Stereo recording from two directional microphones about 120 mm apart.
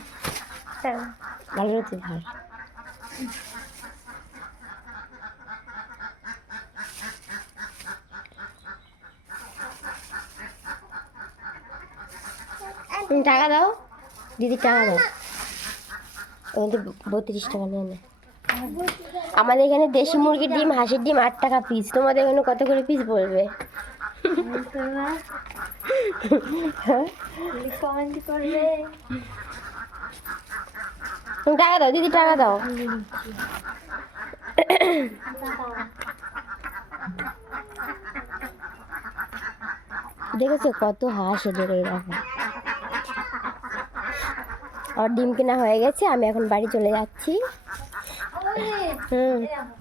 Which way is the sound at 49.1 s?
40° left (ahead or behind).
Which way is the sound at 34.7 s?
35° left (ahead or behind).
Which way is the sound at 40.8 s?
40° left (ahead or behind).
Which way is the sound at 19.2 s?
35° left (ahead or behind).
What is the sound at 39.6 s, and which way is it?
Duck, 20° right (ahead or behind).